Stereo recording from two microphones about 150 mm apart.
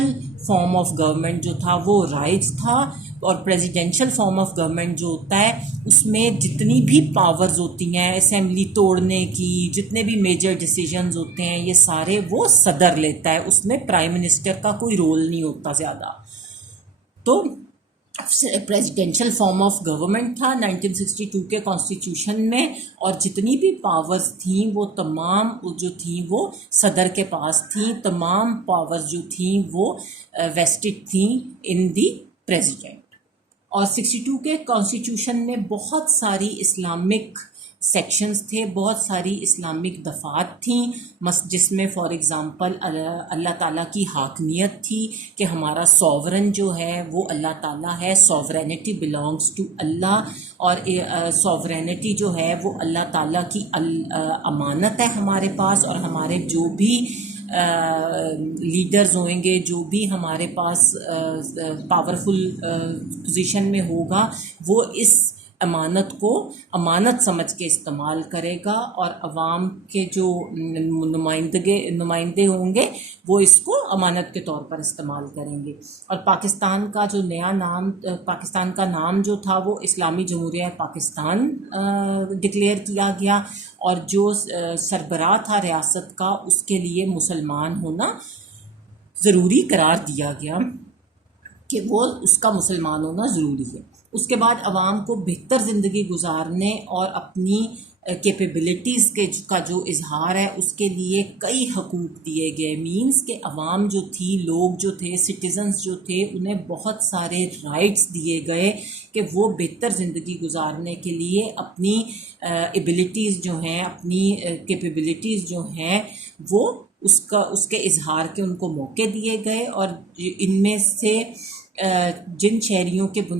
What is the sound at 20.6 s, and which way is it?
A woman's voice, 60° right (ahead or behind).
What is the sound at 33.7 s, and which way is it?
Speech, 45° right (ahead or behind).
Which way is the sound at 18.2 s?
50° right (ahead or behind).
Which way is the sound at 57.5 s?
55° right (ahead or behind).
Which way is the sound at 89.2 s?
60° right (ahead or behind).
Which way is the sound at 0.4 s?
45° right (ahead or behind).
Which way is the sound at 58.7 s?
60° right (ahead or behind).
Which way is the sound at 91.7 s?
50° right (ahead or behind).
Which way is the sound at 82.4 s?
45° right (ahead or behind).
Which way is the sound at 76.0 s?
45° right (ahead or behind).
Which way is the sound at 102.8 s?
50° right (ahead or behind).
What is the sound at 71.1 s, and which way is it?
Speech, 55° right (ahead or behind).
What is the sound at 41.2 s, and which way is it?
Speech, 60° right (ahead or behind).